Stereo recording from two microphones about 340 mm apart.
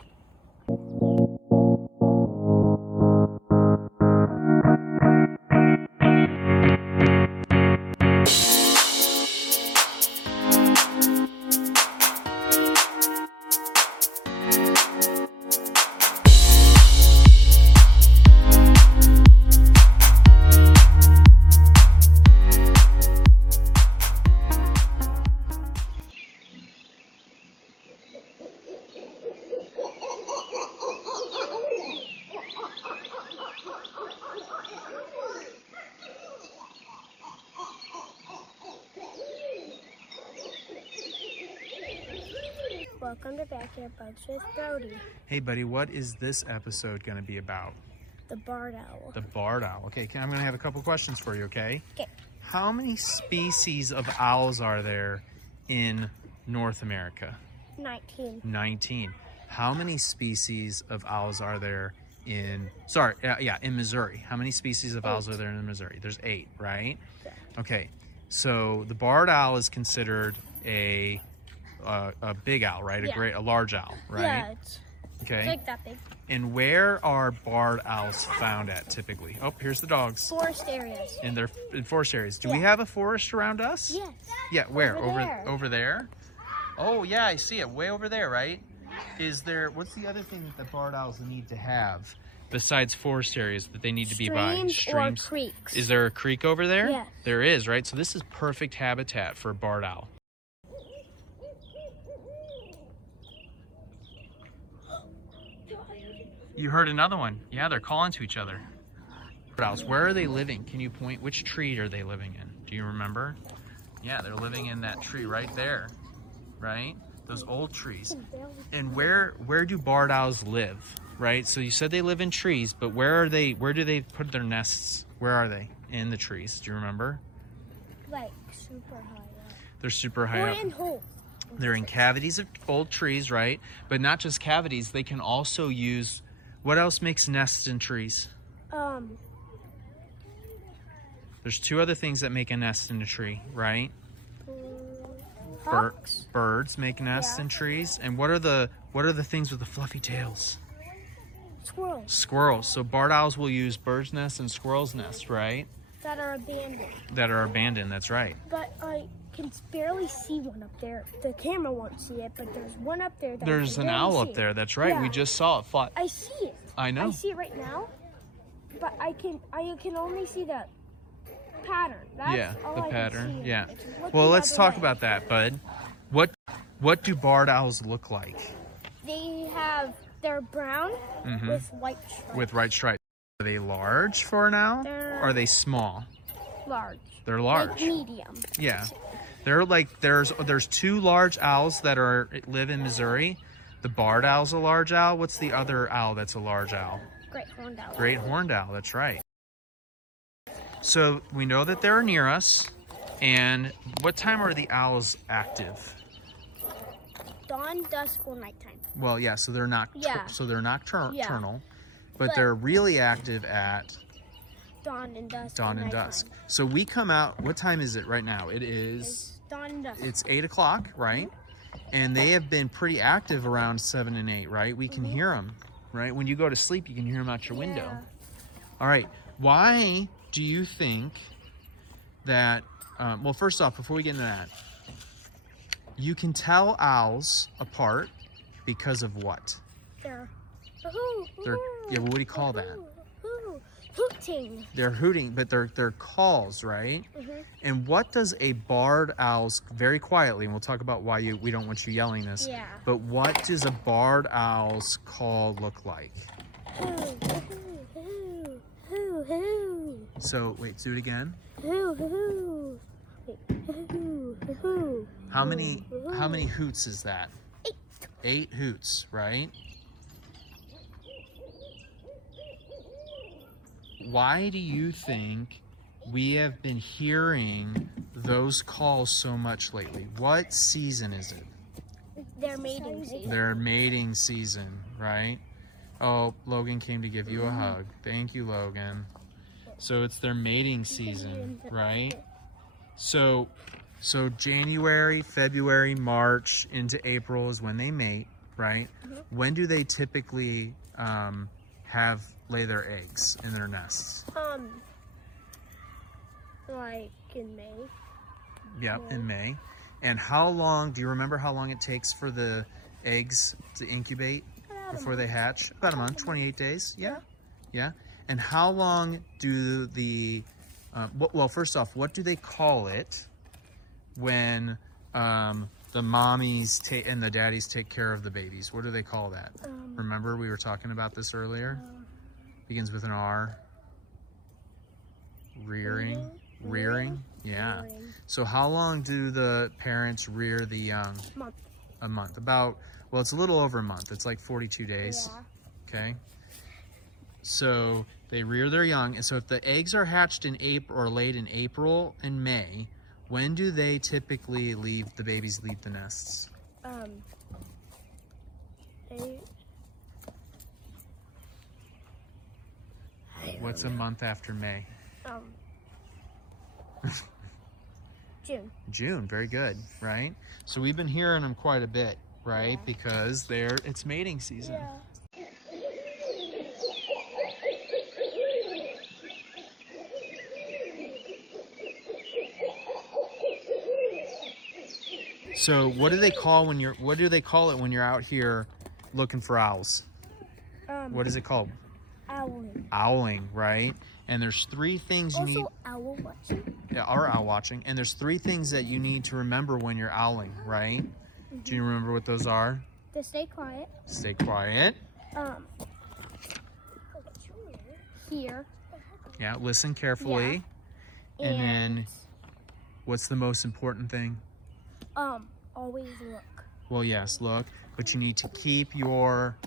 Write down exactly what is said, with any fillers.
Welcome to Backyard Bugs with Brody. Hey buddy, what is this episode going to be about? The barred owl. The barred owl. Okay, I'm going to have a couple questions for you, okay? Okay. How many species of owls are there in North America? nineteen. nineteen. How many species of owls are there in, sorry, uh, yeah, in Missouri? How many species of eight. owls are there in Missouri? There's eight, right? Yeah. Okay, so the barred owl is considered a Uh, a big owl, right? Yeah. A great, a large owl, right? Yeah, it's, okay. It's like that big. And where are barred owls found at typically? Oh, here's the dogs. Forest areas. In their in forest areas. Do yeah. we have a forest around us? Yes. Yeah, where? Over, over there. Over there? Oh, yeah, I see it. Way over there, right? Is there? What's the other thing that the barred owls need to have besides forest areas that they need to Streams be by? Streams or creeks. Is there a creek over there? Yes. There is, right? So this is perfect habitat for a barred owl. You heard another one. Yeah, they're calling to each other. Where are they living? Can you point? Which tree are they living in? Do you remember? Yeah, they're living in that tree right there, right? Those old trees. And where where do barred owls live, right? So you said they live in trees, but where are they? Where do they put their nests? Where are they? In the trees. Do you remember? Like super high up. They're super high or up. Or in holes. They're in cavities of old trees, right? But not just cavities. They can also use. What else makes nests in trees? Um. There's two other things that make a nest in a tree, right? Bir birds make nests yeah. in trees. And what are the what are the things with the fluffy tails? Squirrels. Squirrels. So barred owls will use birds' nests and squirrels' nests, right? That are abandoned. That are abandoned. That's right. But I can barely see one up there. The camera won't see it, but there's one up there. That there's an owl up there. That's right. Yeah. We just saw it fly. I see it. I know. I see it right now, but I can I can only see the pattern. That's yeah, all the I pattern. Can see. Yeah. Well, let's talk way. about that, bud. What what do barred owls look like? They have they're brown mm-hmm. with white stripes. With white stripes. Are they large for an owl? They're or are they small? Large. They're large. Like medium. Yeah. They're like there's there's two large owls that are live in Missouri. The barred owl's a large owl. What's the other owl that's a large owl? Great horned owl. Great horned owl, that's right. So we know that they're near us. And what time are the owls active? Dawn, dusk, or nighttime. Well, yeah, so they're not yeah. so they're nocturnal, yeah. but, but they're really active at dawn and dusk. Dawn and, and dusk. Time. So we come out, what time is it right now? It is... It's dawn and dusk. It's eight o'clock, right? Mm-hmm. And they have been pretty active around seven and eight, right? We can mm-hmm. hear them, right? When you go to sleep, you can hear them out your yeah. window. All right. Why do you think that... Um, well, first off, before we get into that, you can tell owls apart because of what? They're... Woohoo, they're yeah, well, what do you call that? Hooting. They're hooting, but they're they're calls, right? Mm-hmm. And what does a barred owl's, very quietly, and we'll talk about why you we don't want you yelling this. Yeah. But what does a barred owl's call look like? Hoo, hoo, hoo, hoo. So wait, do it again. Hoo, hoo, hoo, hoo. How many how many hoots is that? Eight. Eight hoots, right? Why do you think we have been hearing those calls so much lately? What season is it? Their mating season. Their mating season, right? Oh, Logan came to give you a hug. Thank you, Logan. So it's their mating season, right? So, so January, February, March into April is when they mate, right? Mm-hmm. When do they typically um, have lay their eggs in their nests? Um, like in May. Yep, May. in May. And how long, do you remember how long it takes for the eggs to incubate About before they hatch? About a month, twenty-eight days, yeah? Yeah. And how long do the, uh, well, first off, what do they call it when um, the mommies ta- and the daddies take care of the babies? What do they call that? Um, remember, we were talking about this earlier? Uh, Begins with an R. Rearing. Rearing. Rearing. Yeah. Rearing. So how long do the parents rear the young? A month. A month. About, well, it's a little over a month. It's like forty-two days. Yeah. Okay. So they rear their young. And so if the eggs are hatched in April or laid in April and May, when do they typically leave, the babies leave the nests? Um, eight. What's a month after May? Um, June. June, very good, right? So we've been hearing them quite a bit, right? Yeah. Because they're it's mating season. Yeah. So what do they call when you're what do they call it when you're out here looking for owls? Um, what is it called? Owling. Owling, right? And there's three things you also need. Also owl watching. Yeah, or owl watching. And there's three things that you need to remember when you're owling, right? Mm-hmm. Do you remember what those are? To stay quiet. Stay quiet. Um. Hear. Yeah, listen carefully. Yeah. And, and then, what's the most important thing? Um, always look. Well, yes, look. But you need to keep your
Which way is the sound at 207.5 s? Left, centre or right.
Centre.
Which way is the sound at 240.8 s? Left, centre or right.
Centre.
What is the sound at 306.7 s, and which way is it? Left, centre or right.
Speech, centre.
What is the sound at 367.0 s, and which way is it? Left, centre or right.
Dog, centre.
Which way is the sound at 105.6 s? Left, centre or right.
Left.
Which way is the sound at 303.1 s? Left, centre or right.
Centre.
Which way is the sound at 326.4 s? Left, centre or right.
Centre.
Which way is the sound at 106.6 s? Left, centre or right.
Centre.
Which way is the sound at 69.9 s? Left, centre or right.
Centre.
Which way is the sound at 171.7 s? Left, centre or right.
Centre.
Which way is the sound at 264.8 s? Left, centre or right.
Centre.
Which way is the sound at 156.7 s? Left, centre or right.
Right.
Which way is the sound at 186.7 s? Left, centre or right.
Centre.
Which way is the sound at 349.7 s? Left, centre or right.
Centre.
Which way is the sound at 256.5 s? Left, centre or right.
Centre.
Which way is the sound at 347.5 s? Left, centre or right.
Centre.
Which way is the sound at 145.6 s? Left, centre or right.
Centre.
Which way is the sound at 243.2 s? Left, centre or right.
Centre.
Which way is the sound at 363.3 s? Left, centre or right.
Centre.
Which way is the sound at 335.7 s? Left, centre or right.
Centre.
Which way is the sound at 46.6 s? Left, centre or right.
Centre.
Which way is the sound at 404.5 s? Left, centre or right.
Centre.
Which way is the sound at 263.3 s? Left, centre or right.
Centre.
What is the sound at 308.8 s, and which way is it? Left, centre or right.
A man's voice, centre.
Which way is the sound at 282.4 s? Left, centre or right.
Centre.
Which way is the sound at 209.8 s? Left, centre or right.
Centre.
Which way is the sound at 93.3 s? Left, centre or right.
Centre.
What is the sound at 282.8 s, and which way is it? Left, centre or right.
Speech, centre.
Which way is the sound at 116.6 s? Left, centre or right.
Centre.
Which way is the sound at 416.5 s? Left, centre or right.
Centre.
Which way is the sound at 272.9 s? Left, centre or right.
Centre.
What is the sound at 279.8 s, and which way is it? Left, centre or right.
Speech, centre.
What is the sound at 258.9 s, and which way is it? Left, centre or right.
Babbling, centre.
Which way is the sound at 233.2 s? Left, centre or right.
Centre.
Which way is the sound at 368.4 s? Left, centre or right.
Centre.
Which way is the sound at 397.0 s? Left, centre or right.
Centre.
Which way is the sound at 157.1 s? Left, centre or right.
Centre.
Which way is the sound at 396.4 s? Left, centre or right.
Left.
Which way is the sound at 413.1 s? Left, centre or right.
Centre.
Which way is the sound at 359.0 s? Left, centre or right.
Centre.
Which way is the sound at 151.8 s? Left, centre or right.
Centre.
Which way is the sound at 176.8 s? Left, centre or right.
Centre.